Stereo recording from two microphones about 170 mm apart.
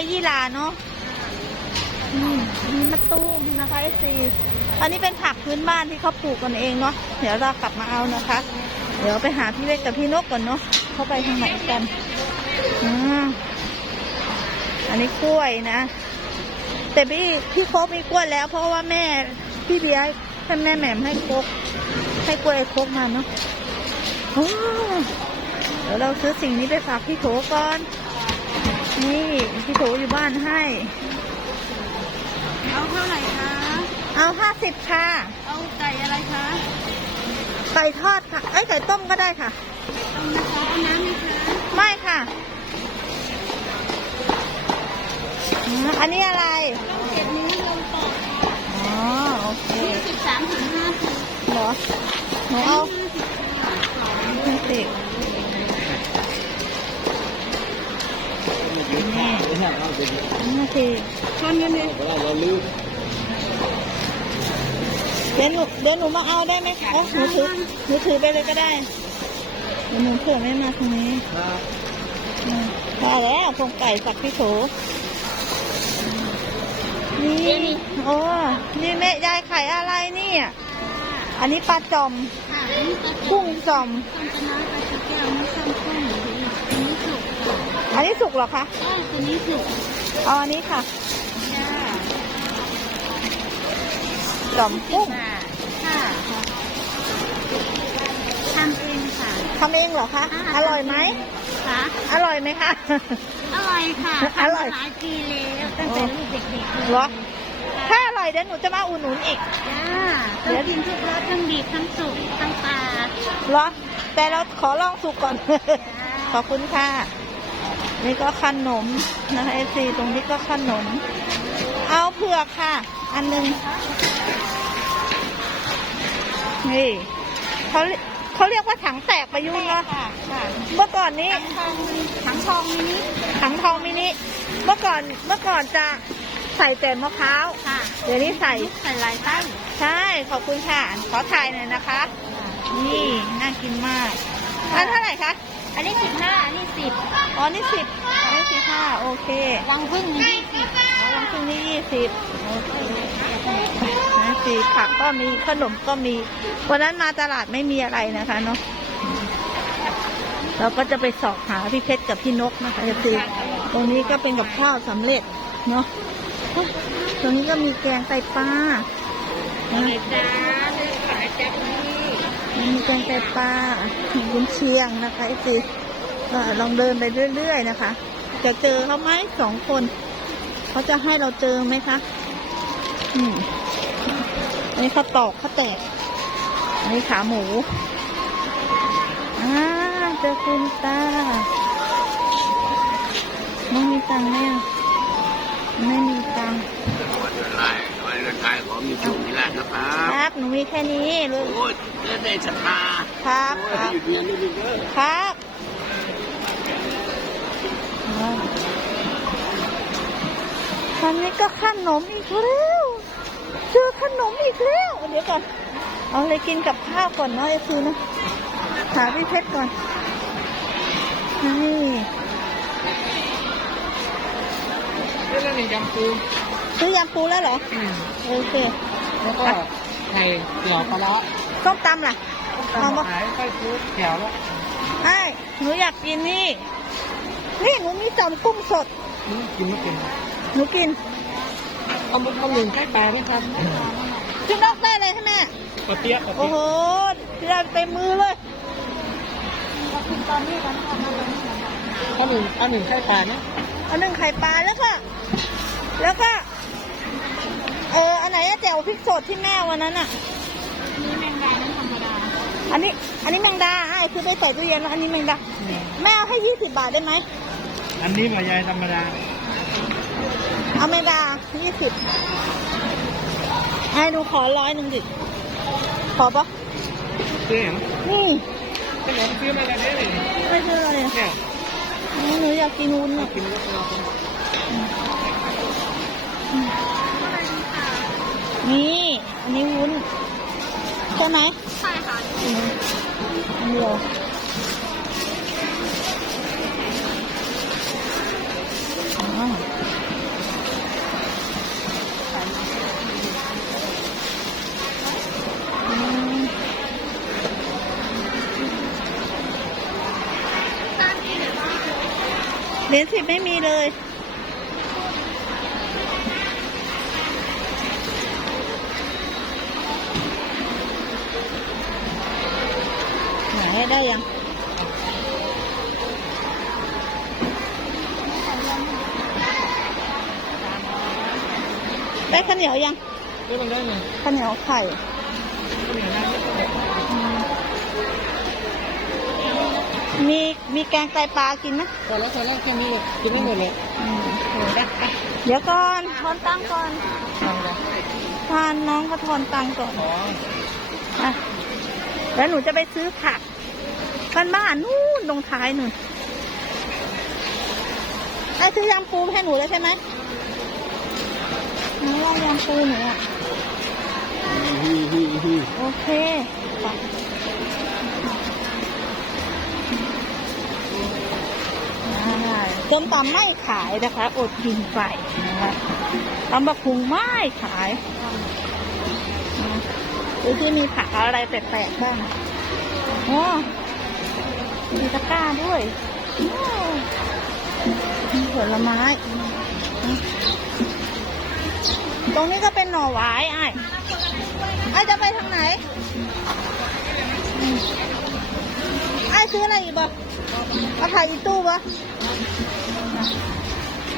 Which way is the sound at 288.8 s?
30° right (ahead or behind).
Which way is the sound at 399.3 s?
20° left (ahead or behind).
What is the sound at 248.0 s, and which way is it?
Speech, 5° right (ahead or behind).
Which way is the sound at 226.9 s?
25° left (ahead or behind).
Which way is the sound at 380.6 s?
25° left (ahead or behind).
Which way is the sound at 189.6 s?
10° right (ahead or behind).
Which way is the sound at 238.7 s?
20° left (ahead or behind).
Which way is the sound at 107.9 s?
Centre (ahead or behind).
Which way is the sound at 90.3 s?
10° right (ahead or behind).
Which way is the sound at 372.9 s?
25° left (ahead or behind).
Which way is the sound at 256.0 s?
10° left (ahead or behind).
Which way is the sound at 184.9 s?
30° right (ahead or behind).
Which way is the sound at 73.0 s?
30° right (ahead or behind).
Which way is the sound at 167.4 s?
20° right (ahead or behind).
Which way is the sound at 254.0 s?
15° left (ahead or behind).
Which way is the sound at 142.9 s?
Centre (ahead or behind).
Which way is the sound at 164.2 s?
30° right (ahead or behind).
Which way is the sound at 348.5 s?
Centre (ahead or behind).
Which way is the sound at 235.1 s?
20° left (ahead or behind).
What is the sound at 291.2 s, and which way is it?
Speech, 20° right (ahead or behind).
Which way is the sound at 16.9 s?
10° right (ahead or behind).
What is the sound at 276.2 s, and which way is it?
A woman's voice, 30° right (ahead or behind).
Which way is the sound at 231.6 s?
15° left (ahead or behind).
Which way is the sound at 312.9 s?
45° right (ahead or behind).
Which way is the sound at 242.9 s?
40° left (ahead or behind).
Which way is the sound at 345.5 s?
10° left (ahead or behind).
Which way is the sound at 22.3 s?
10° right (ahead or behind).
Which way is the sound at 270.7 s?
20° right (ahead or behind).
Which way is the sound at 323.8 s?
30° left (ahead or behind).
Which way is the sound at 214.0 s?
10° left (ahead or behind).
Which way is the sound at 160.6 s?
Centre (ahead or behind).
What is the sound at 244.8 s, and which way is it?
Speech, 30° left (ahead or behind).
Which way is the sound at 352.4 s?
10° right (ahead or behind).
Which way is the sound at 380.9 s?
5° left (ahead or behind).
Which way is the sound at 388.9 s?
25° left (ahead or behind).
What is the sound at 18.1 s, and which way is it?
Speech, centre (ahead or behind).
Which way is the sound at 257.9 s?
25° left (ahead or behind).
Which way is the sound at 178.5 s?
35° right (ahead or behind).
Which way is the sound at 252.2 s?
30° left (ahead or behind).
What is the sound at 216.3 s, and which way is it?
Speech, 10° right (ahead or behind).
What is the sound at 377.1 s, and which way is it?
Speech, centre (ahead or behind).